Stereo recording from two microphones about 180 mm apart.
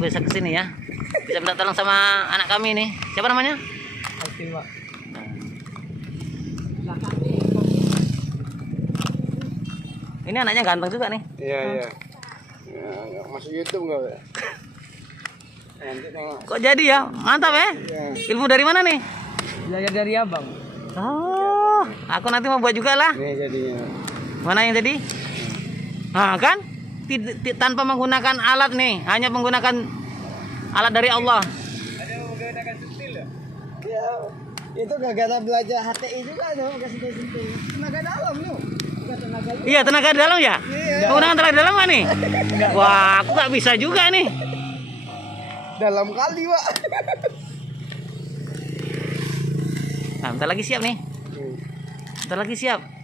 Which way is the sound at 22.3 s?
5° left (ahead or behind).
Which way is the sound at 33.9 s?
35° right (ahead or behind).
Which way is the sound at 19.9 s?
30° left (ahead or behind).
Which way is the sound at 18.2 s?
5° left (ahead or behind).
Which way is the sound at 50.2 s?
5° left (ahead or behind).